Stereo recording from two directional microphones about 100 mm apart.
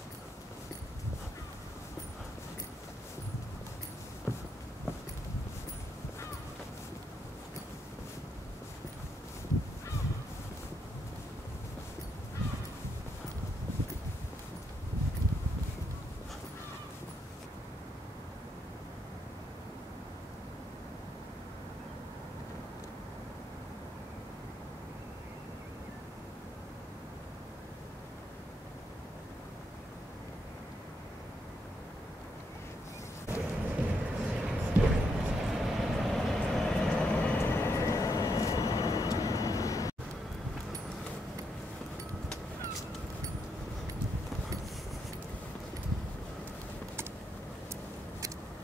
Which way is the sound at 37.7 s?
30° left (ahead or behind).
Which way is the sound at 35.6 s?
Centre (ahead or behind).